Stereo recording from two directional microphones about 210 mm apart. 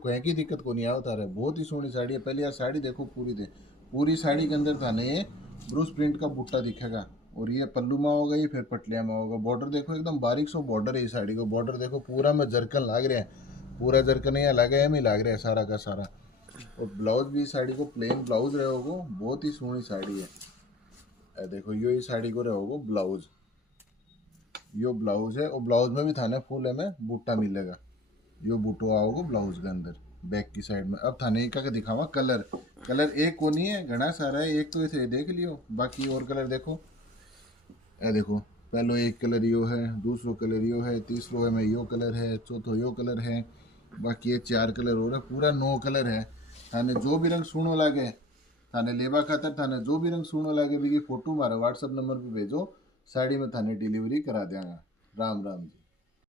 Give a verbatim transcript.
कहीं की दिक्कत को नहीं आओ तारे। बहुत ही सोहनी साड़ी है। पहले यार साड़ी देखो पूरी दे, पूरी साड़ी के अंदर थाने ये ब्रूस प्रिंट का बूटा दिखेगा और ये पल्लू में होगा, ये फिर पटलिया में होगा। बॉर्डर देखो एकदम बारीक सो बॉर्डर है। इस साड़ी को बॉर्डर देखो पूरा में जरकन लाग रहा है, पूरा जरकन यहाँ लगा है लाग रहा है सारा का सारा। और ब्लाउज भी साड़ी को प्लेन ब्लाउज रहे होगो। बहुत ही सोहनी साड़ी है। देखो यो ही साड़ी को रहे होगो ब्लाउज, यो ब्लाउज है। और ब्लाउज में भी थाने फुल है में बूटा मिलेगा, यो बूटो आओगे ब्लाउज के अंदर बैक की साइड में। अब थाने का दिखावा कलर, कलर एक को नहीं है, घना सारा है। एक तो इसे देख लियो, बाकी और कलर देखो। ए देखो पहलो एक कलर यो है, दूसरो कलर यो है, तीसरो है में यो कलर है, चौथो यो कलर है, बाकी ये चार कलर हो रहा है, पूरा नौ कलर है। थाने जो भी रंग सुनो लागे थाने लेबा खातर, थाने जो भी रंग सुनो लागे भी फोटो मारे व्हाट्सएप नंबर पे भेजो, साड़ी में थाने डिलीवरी करा देंगे। राम राम जी।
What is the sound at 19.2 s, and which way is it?
Speech, 25° left (ahead or behind).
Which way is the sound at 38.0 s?
45° left (ahead or behind).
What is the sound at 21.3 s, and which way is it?
Speech, 35° left (ahead or behind).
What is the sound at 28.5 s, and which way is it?
Speech, 50° left (ahead or behind).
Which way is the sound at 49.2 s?
20° left (ahead or behind).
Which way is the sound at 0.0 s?
35° left (ahead or behind).